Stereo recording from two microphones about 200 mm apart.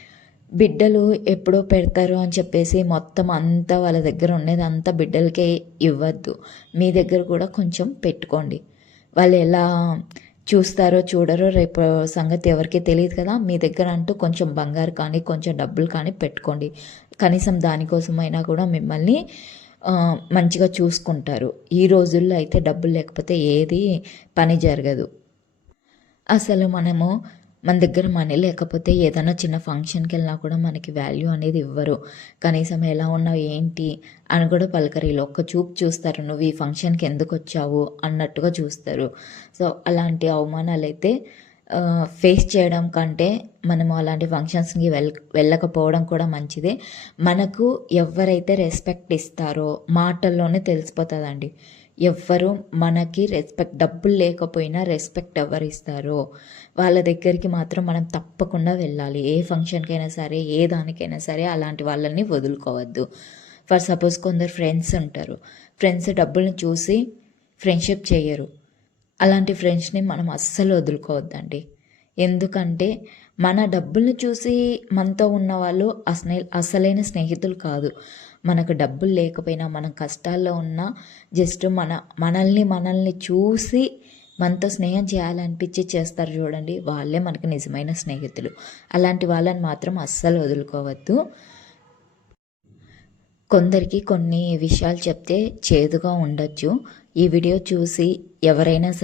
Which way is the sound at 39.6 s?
35° left (ahead or behind).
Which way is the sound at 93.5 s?
40° left (ahead or behind).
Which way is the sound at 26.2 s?
40° left (ahead or behind).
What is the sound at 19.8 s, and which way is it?
A woman's voice, 35° left (ahead or behind).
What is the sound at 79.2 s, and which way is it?
A woman's voice, 40° left (ahead or behind).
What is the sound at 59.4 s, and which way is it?
Speech, 35° left (ahead or behind).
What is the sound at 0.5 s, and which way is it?
A woman's voice, 35° left (ahead or behind).